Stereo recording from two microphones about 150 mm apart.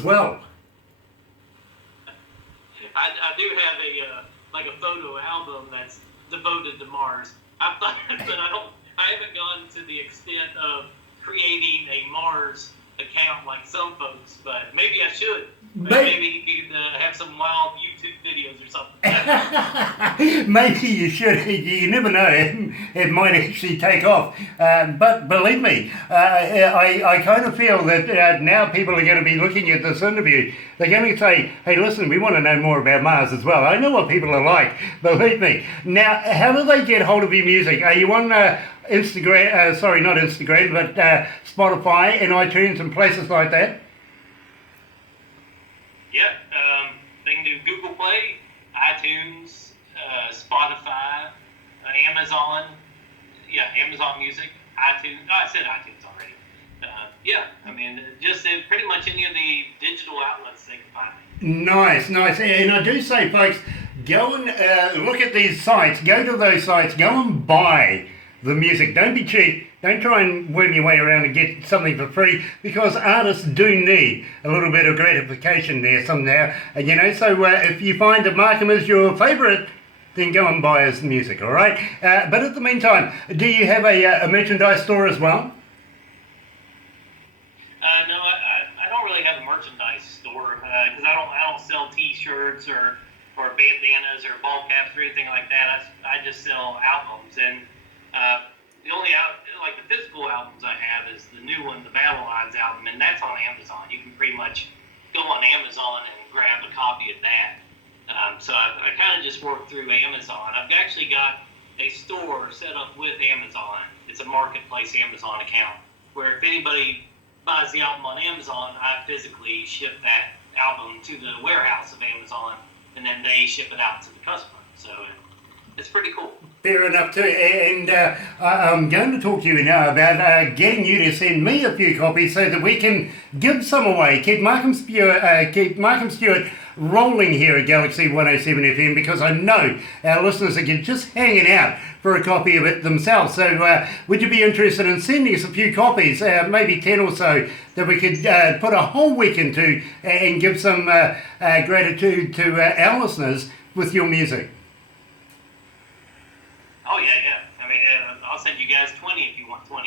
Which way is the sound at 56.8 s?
50° right (ahead or behind).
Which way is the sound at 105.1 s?
50° right (ahead or behind).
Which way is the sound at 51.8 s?
55° right (ahead or behind).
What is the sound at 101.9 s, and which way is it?
A man's voice, 55° right (ahead or behind).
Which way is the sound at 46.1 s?
50° right (ahead or behind).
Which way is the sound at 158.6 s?
45° right (ahead or behind).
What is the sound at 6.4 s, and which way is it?
A man's voice, 35° right (ahead or behind).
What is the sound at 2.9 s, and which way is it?
A man's voice, 40° right (ahead or behind).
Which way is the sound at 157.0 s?
40° right (ahead or behind).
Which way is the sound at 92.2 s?
55° right (ahead or behind).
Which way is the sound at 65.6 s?
15° left (ahead or behind).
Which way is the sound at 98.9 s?
55° right (ahead or behind).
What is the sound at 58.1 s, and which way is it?
A man's voice, 55° right (ahead or behind).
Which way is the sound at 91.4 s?
50° right (ahead or behind).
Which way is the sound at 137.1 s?
5° right (ahead or behind).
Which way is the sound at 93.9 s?
55° right (ahead or behind).